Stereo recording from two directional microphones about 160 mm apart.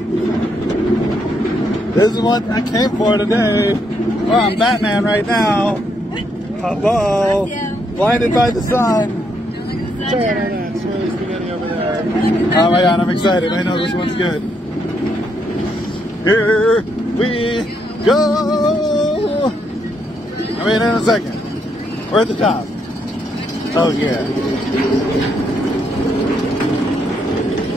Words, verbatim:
This is what I came for today. Oh, I'm Batman right now. Hello. Blinded by the sun. Sorry about that. Swirly spaghetti over there. Oh my god, I'm excited. I know this one's good. Here we go. I mean, in a second. We're at the top. Oh yeah.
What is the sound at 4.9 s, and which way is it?
Speech, 20° left (ahead or behind).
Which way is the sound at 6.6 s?
Centre (ahead or behind).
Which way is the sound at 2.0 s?
25° left (ahead or behind).